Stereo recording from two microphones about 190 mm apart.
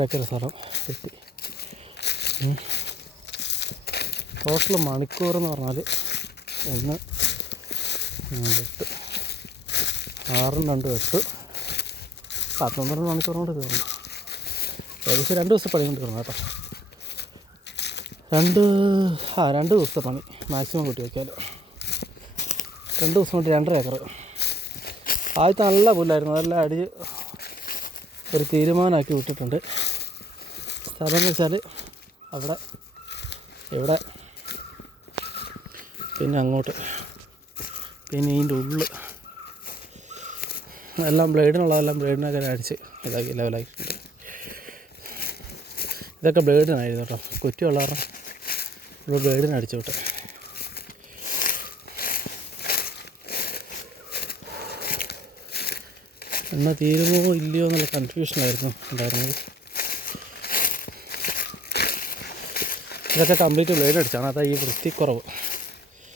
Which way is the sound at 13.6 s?
65° left (ahead or behind).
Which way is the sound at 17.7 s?
65° left (ahead or behind).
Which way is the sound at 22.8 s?
60° left (ahead or behind).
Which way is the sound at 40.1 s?
40° right (ahead or behind).